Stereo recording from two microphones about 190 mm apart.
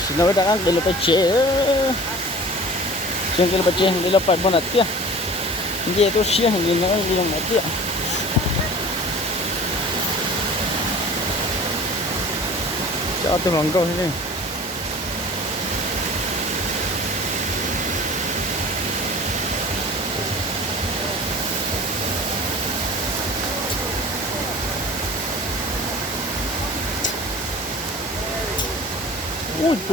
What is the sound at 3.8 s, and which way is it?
Speech, 25° left (ahead or behind).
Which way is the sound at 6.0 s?
35° left (ahead or behind).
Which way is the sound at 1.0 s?
25° left (ahead or behind).